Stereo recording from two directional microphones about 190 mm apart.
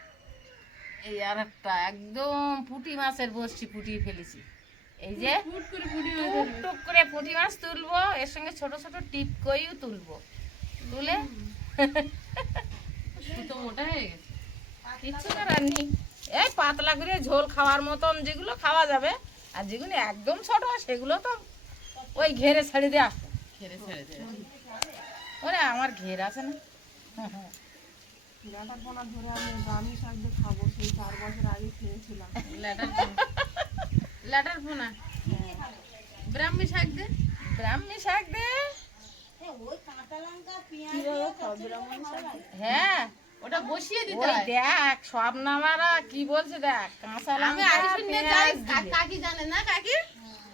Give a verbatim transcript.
এই আর একটা একদম পুঁটি মাছের বড়শি ফুটিয়ে ফেলেছি। এই যে টুক করে পুঁটি মাছ তুলবো, এর সঙ্গে ছোট ছোট টিপ করেও তুলবো, তুলে সুতো মোটা হয়ে গেছে, কিচ্ছু করার নেই। এই পাতলা করে ঝোল খাওয়ার মতন যেগুলো খাওয়া যাবে, আর যেগুলো একদম ছোট সেগুলো তো ওই ঘেরে ছেড়ে দিয়ে আসবো। ঘেরে ছেড়ে দিয়ে ওরে আমার ঘের আছে না, লেটার পোনা ধরে আমি দামি শাক দিয়ে খাবো, সেই চার বছর আগে খেয়েছিলাম লেটার পোনা। লেটার পোনা ব্রাহ্মী শাক দিয়ে, ব্রাহ্মী শাক দিয়ে হ্যাঁ ওটা বসিয়ে দিতে হয়। দেখ সব নামারা কি বলছে, দেখ কাঁচা লঙ্কা কাকি জানে না, কাকি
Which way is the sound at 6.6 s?
Centre (ahead or behind).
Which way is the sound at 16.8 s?
10° right (ahead or behind).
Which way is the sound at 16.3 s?
10° right (ahead or behind).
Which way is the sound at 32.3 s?
Centre (ahead or behind).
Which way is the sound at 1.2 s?
Centre (ahead or behind).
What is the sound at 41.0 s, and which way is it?
A woman's voice, 30° left (ahead or behind).